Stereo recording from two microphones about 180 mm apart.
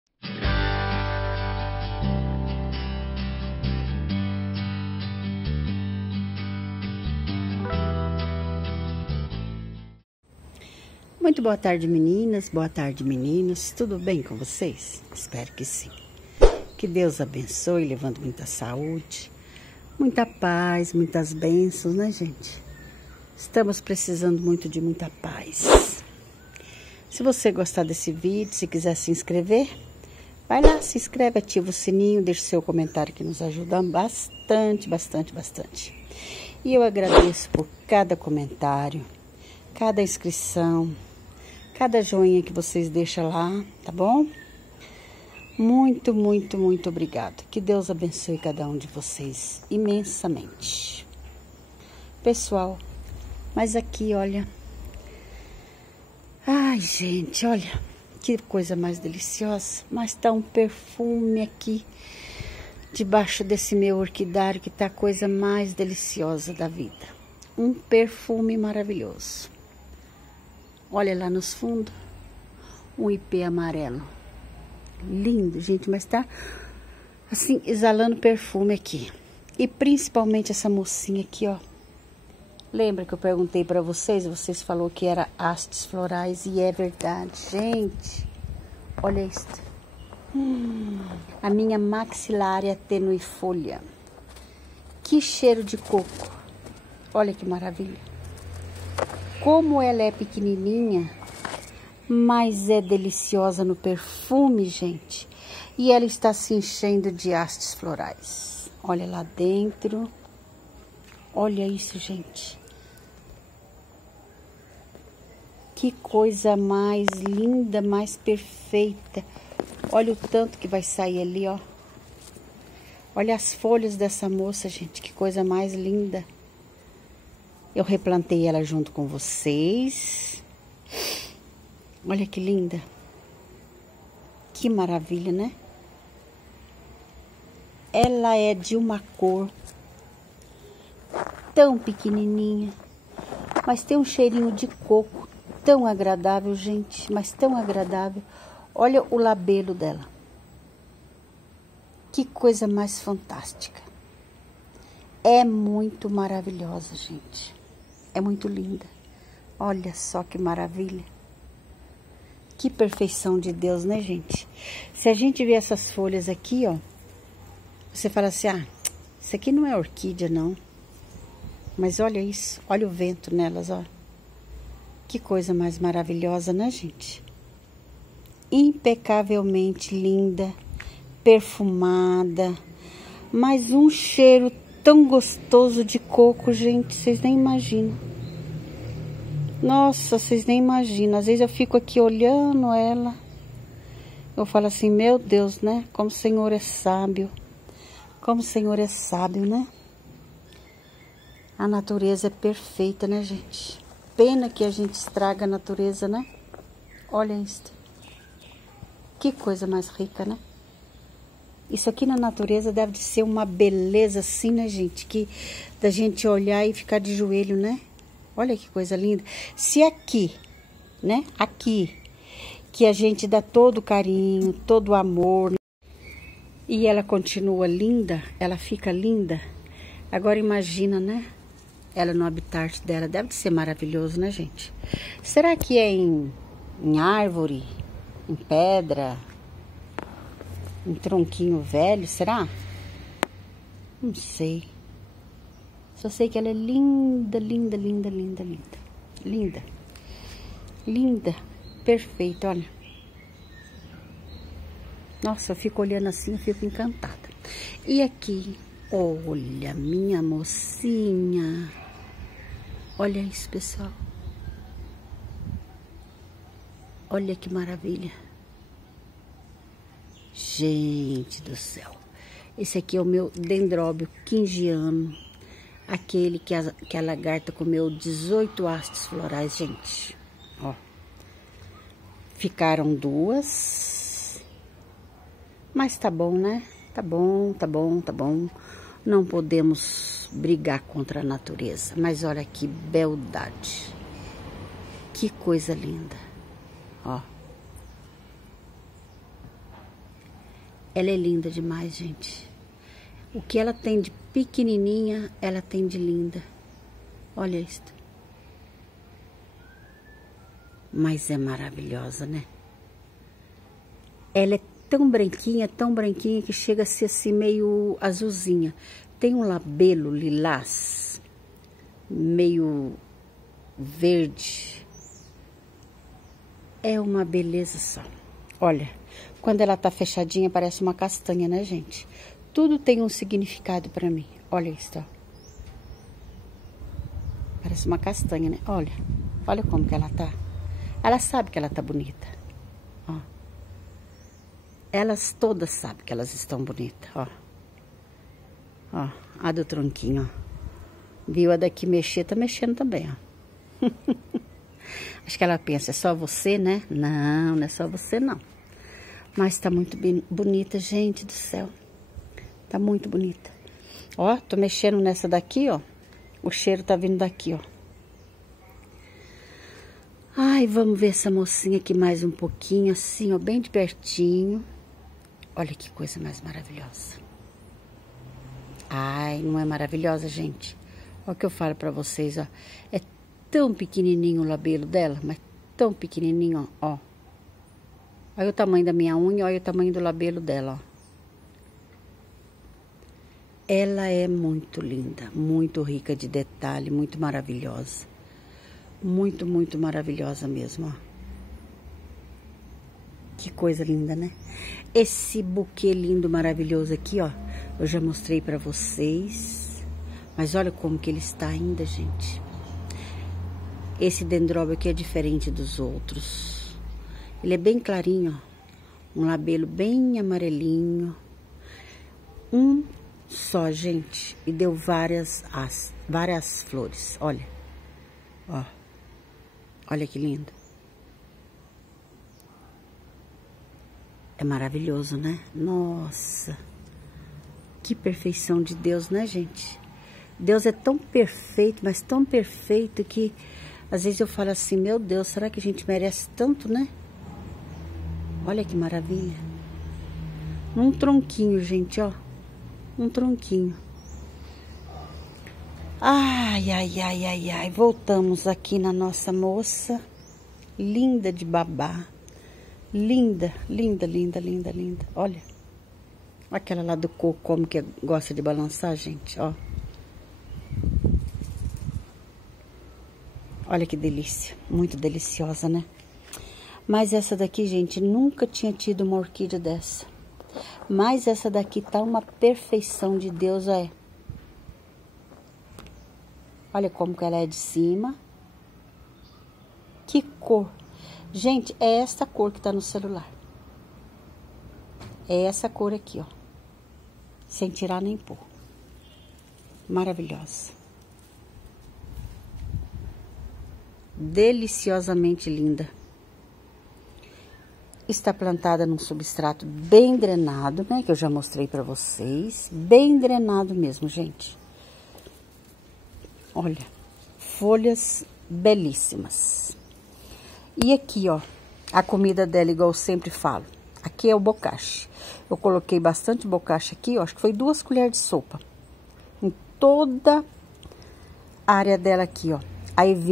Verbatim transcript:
Muito boa tarde, meninas, boa tarde, meninos, tudo bem com vocês? Espero que sim. Que Deus abençoe, levando muita saúde, muita paz, muitas bênçãos, né, gente? Estamos precisando muito de muita paz. Se você gostar desse vídeo, se quiser se inscrever, vai lá, se inscreve, ativa o sininho, deixa seu comentário que nos ajuda bastante, bastante, bastante. E eu agradeço por cada comentário, cada inscrição, cada joinha que vocês deixam lá, tá bom? Muito, muito, muito obrigado. Que Deus abençoe cada um de vocês imensamente. Pessoal, mas aqui, olha... Ai, gente, olha, que coisa mais deliciosa. Mas tá um perfume aqui, debaixo desse meu orquidário, que tá a coisa mais deliciosa da vida. Um perfume maravilhoso. Olha lá nos fundos, um ipê amarelo. Lindo, gente, mas tá assim, exalando perfume aqui. E principalmente essa mocinha aqui, ó. Lembra que eu perguntei pra vocês, vocês falaram que era hastes florais, e é verdade. Gente, olha isso. Hum, a minha maxilária tenuifolha. Que cheiro de coco. Olha que maravilha. Como ela é pequenininha, mas é deliciosa no perfume, gente. E ela está se enchendo de hastes florais. Olha lá dentro. Olha isso, gente. Que coisa mais linda, mais perfeita. Olha o tanto que vai sair ali, ó. Olha as folhas dessa moça, gente. Que coisa mais linda. Eu replantei ela junto com vocês. Olha que linda. Que maravilha, né? Ela é de uma cor tão pequenininha, mas tem um cheirinho de coco tão agradável, gente, mas tão agradável. Olha o labelo dela. Que coisa mais fantástica. É muito maravilhosa, gente. É muito linda. Olha só que maravilha. Que perfeição de Deus, né, gente? Se a gente vê essas folhas aqui, ó, você fala assim, ah, isso aqui não é orquídea, não. Mas olha isso, olha o vento nelas, ó. Que coisa mais maravilhosa, né, gente? Impecavelmente linda, perfumada, mas um cheiro tão gostoso de coco, gente, vocês nem imaginam. Nossa, vocês nem imaginam. Às vezes eu fico aqui olhando ela, eu falo assim, meu Deus, né? Como o Senhor é sábio. Como o Senhor é sábio, né? A natureza é perfeita, né, gente? Pena que a gente estraga a natureza, né? Olha isso. Que coisa mais rica, né? Isso aqui na natureza deve de ser uma beleza assim, né, gente? Que da gente olhar e ficar de joelho, né? Olha que coisa linda. Se aqui, né? Aqui, que a gente dá todo o carinho, todo o amor, e ela continua linda, ela fica linda. Agora imagina, né? Ela no habitat dela deve de ser maravilhoso, né, gente? Será que é em, em árvore, em pedra, em tronquinho velho, será? Não sei. Só sei que ela é linda, linda, linda, linda, linda. Linda. Linda. Perfeita, olha. Nossa, eu fico olhando assim, eu fico encantada. E aqui, olha, minha mocinha. Olha isso, pessoal. Olha que maravilha. Gente do céu. Esse aqui é o meu dendróbio quingiano. Aquele que a, que a lagarta comeu dezoito hastes florais, gente. Ó. Ficaram duas. Mas tá bom, né? Tá bom, tá bom, tá bom. Não podemos brigar contra a natureza. Mas olha que beldade. Que coisa linda. Ó. Ela é linda demais, gente. O que ela tem de pequenininha, ela tem de linda. Olha isso. Mas é maravilhosa, né? Ela é tão branquinha, tão branquinha, que chega a ser assim meio azulzinha. Tem um labelo lilás, meio verde. É uma beleza só. Olha, quando ela tá fechadinha, parece uma castanha, né, gente? Tudo tem um significado pra mim. Olha isso, ó. Parece uma castanha, né? Olha, olha como que ela tá. Ela sabe que ela tá bonita, ó. Elas todas sabem que elas estão bonitas, ó. Ó, a do tronquinho, ó. Viu a daqui mexer, tá mexendo também, ó. Acho que ela pensa, é só você, né? Não, não é só você, não. Mas tá muito bonita, gente do céu. Tá muito bonita. Ó, tô mexendo nessa daqui, ó. O cheiro tá vindo daqui, ó. Ai, vamos ver essa mocinha aqui mais um pouquinho, assim, ó, bem de pertinho. Olha que coisa mais maravilhosa. Ai, não é maravilhosa, gente? Olha o que eu falo pra vocês, ó. É tão pequenininho o labelo dela, mas tão pequenininho, ó. Olha o tamanho da minha unha, olha o tamanho do labelo dela, ó. Ela é muito linda, muito rica de detalhe, muito maravilhosa. Muito, muito maravilhosa mesmo, ó. Que coisa linda, né? Esse buquê lindo, maravilhoso aqui, ó. Eu já mostrei pra vocês. Mas olha como que ele está ainda, gente. Esse dendróbio aqui é diferente dos outros. Ele é bem clarinho, ó. Um labelo bem amarelinho. Um só, gente. E deu várias, as, várias flores, olha. Ó. Olha que lindo. É maravilhoso, né? Nossa. Que perfeição de Deus, né, gente? Deus é tão perfeito, mas tão perfeito que às vezes eu falo assim, meu Deus, será que a gente merece tanto, né? Olha que maravilha. Um tronquinho, gente, ó. Um tronquinho. Ai, ai, ai, ai, ai. Voltamos aqui na nossa moça. Linda de babá. Linda, linda, linda, linda, linda. Olha. Aquela lá do coco, como que gosta de balançar, gente, ó. Olha que delícia. Muito deliciosa, né? Mas essa daqui, gente, nunca tinha tido uma orquídea dessa. Mas essa daqui tá uma perfeição de Deus, ó. Olha como que ela é de cima. Que cor. Gente, é esta cor que tá no celular. É essa cor aqui, ó. Sem tirar nem pôr. Maravilhosa. Deliciosamente linda. Está plantada num substrato bem drenado, né? Que eu já mostrei pra vocês. Bem drenado mesmo, gente. Olha, folhas belíssimas. E aqui, ó, a comida dela, igual eu sempre falo. Aqui é o bocache. Eu coloquei bastante bocache aqui, ó. Acho que foi duas colheres de sopa. Em toda a área dela aqui, ó. Aí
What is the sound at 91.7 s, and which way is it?
Speech, 5° right (ahead or behind).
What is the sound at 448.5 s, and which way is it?
A woman's voice, 5° left (ahead or behind).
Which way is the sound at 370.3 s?
5° left (ahead or behind).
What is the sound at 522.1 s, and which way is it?
A woman's voice, 5° left (ahead or behind).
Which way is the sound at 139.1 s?
Centre (ahead or behind).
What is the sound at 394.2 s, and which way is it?
Speech, 5° left (ahead or behind).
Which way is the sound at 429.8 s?
5° left (ahead or behind).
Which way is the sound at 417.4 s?
5° left (ahead or behind).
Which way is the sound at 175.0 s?
Centre (ahead or behind).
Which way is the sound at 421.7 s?
10° left (ahead or behind).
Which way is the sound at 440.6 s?
10° left (ahead or behind).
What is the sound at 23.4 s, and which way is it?
A woman's voice, 10° left (ahead or behind).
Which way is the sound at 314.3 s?
10° left (ahead or behind).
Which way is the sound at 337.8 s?
5° left (ahead or behind).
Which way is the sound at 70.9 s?
Centre (ahead or behind).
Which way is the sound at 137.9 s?
5° right (ahead or behind).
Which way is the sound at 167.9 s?
Centre (ahead or behind).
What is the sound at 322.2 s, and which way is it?
A woman's voice, 10° left (ahead or behind).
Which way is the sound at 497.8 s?
10° left (ahead or behind).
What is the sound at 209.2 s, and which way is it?
A woman's voice, centre (ahead or behind).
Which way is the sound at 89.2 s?
5° right (ahead or behind).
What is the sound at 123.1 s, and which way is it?
A woman's voice, centre (ahead or behind).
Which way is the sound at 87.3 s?
20° left (ahead or behind).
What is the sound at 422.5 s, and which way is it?
A woman's voice, 10° left (ahead or behind).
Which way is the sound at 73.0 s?
Centre (ahead or behind).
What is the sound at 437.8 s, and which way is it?
A woman's voice, 10° left (ahead or behind).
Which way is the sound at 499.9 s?
5° left (ahead or behind).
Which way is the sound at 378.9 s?
Centre (ahead or behind).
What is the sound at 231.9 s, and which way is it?
A woman's voice, 5° left (ahead or behind).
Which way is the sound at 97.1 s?
5° right (ahead or behind).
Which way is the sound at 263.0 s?
Centre (ahead or behind).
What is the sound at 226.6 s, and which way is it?
A woman's voice, 5° left (ahead or behind).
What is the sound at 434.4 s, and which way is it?
A woman's voice, 5° left (ahead or behind).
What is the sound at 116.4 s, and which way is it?
A woman's voice, 5° left (ahead or behind).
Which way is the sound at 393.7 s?
5° left (ahead or behind).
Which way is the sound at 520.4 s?
10° left (ahead or behind).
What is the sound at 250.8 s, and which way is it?
A woman's voice, 5° left (ahead or behind).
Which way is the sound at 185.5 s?
10° left (ahead or behind).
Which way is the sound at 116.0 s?
10° left (ahead or behind).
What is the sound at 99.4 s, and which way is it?
Speech, 5° right (ahead or behind).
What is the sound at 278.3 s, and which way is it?
A woman's voice, 5° left (ahead or behind).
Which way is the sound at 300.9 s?
Centre (ahead or behind).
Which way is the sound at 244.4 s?
Centre (ahead or behind).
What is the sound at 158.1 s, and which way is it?
A woman's voice, centre (ahead or behind).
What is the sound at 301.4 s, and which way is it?
A woman's voice, 5° left (ahead or behind).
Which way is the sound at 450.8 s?
5° left (ahead or behind).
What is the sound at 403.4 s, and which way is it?
Speech, 10° left (ahead or behind).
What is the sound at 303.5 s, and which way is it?
A woman's voice, centre (ahead or behind).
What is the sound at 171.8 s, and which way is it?
A woman's voice, 5° left (ahead or behind).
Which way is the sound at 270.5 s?
5° left (ahead or behind).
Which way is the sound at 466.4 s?
5° left (ahead or behind).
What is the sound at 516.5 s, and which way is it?
A woman's voice, 10° left (ahead or behind).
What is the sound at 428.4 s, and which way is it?
Speech, 10° left (ahead or behind).